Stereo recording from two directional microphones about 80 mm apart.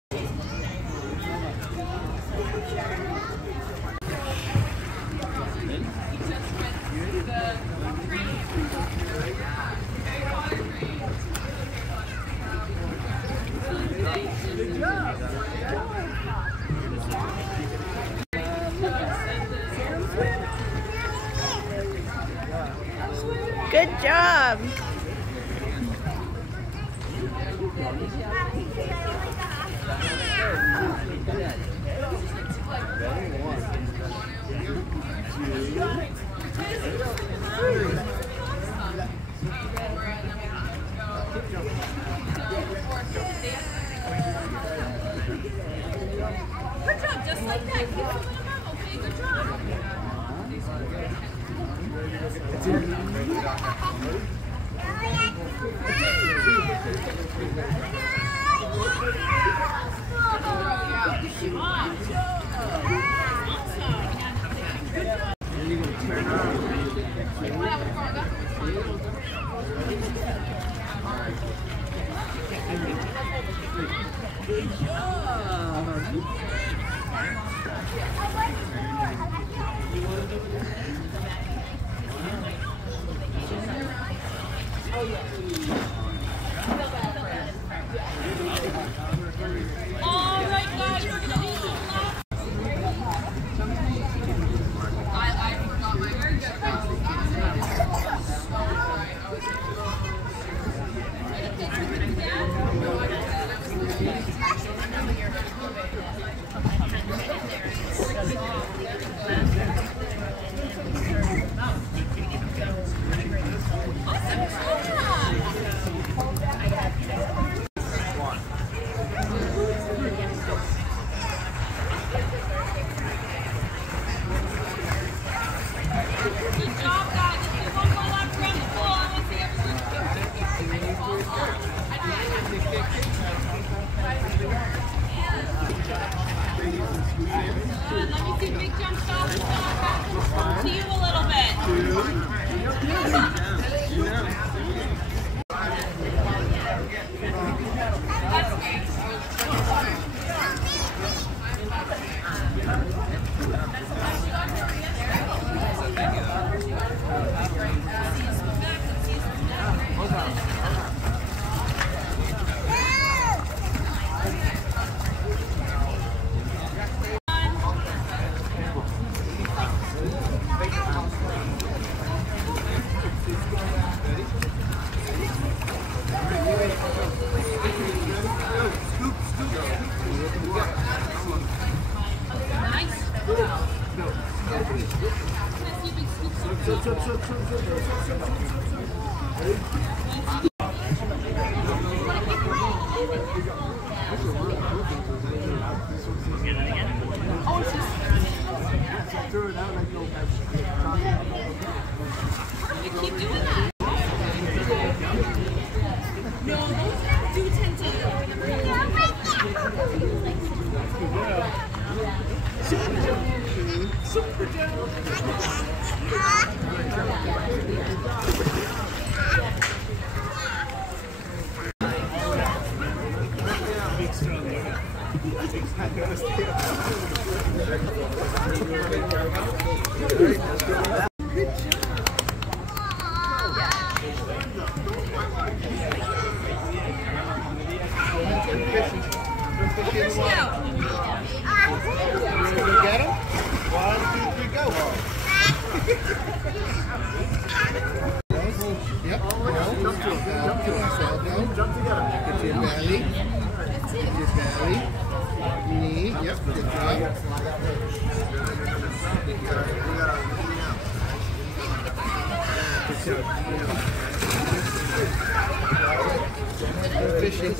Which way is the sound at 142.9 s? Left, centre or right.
Centre.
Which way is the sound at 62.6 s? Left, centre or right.
Centre.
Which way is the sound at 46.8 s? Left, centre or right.
Right.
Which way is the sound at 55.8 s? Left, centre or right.
Right.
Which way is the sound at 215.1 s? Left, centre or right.
Centre.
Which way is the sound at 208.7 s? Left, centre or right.
Centre.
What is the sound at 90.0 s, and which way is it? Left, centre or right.
Run, centre.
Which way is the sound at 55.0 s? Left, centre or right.
Right.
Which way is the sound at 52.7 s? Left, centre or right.
Centre.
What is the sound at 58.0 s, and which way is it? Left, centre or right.
Children playing, centre.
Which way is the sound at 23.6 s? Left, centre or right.
Centre.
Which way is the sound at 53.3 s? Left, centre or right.
Centre.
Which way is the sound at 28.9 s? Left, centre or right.
Right.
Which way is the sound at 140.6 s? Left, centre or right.
Centre.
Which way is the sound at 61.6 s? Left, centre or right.
Centre.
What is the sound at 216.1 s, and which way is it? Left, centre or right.
Children playing, centre.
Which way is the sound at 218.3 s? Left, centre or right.
Centre.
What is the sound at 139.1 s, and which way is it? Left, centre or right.
Speech, centre.